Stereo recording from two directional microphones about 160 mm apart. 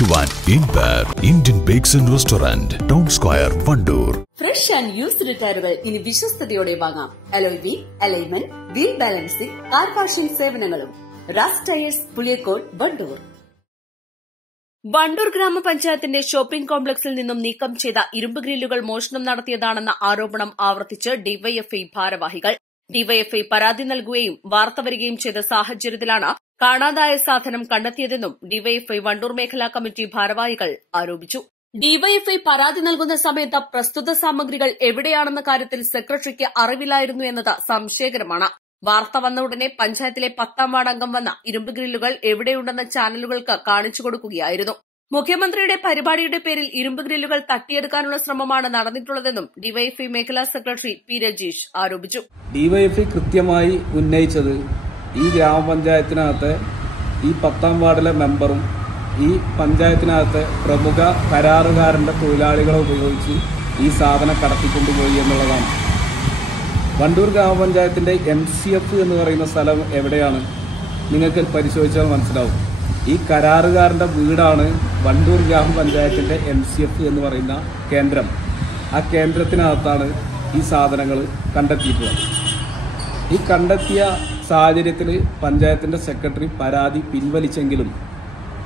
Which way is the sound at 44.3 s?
20° left (ahead or behind).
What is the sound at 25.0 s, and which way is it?
A woman's voice, 10° left (ahead or behind).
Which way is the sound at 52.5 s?
Centre (ahead or behind).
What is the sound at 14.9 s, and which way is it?
Speech, 10° left (ahead or behind).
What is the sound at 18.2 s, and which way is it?
Speech, 10° left (ahead or behind).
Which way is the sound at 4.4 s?
30° left (ahead or behind).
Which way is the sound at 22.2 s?
10° left (ahead or behind).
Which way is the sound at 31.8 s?
30° left (ahead or behind).